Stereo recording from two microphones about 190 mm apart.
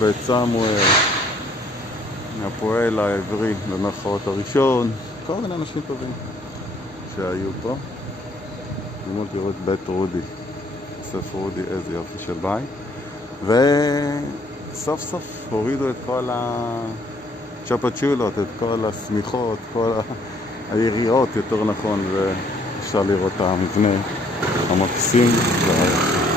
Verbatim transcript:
ואת סמואל מהפועל העברי במרכאות הראשון, כל מיני אנשים טובים שהיו פה. ללמוד לראות בית רודי, סוף רודי, איזה יופי של בית. וסוף סוף הורידו את כל הצ'פצ'ולות, את כל הסמיכות, כל היריעות יותר נכון, ואפשר לראות את המבנה המקסים.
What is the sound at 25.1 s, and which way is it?
Speech, 35° left (ahead or behind).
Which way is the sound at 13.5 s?
20° left (ahead or behind).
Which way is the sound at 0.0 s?
20° left (ahead or behind).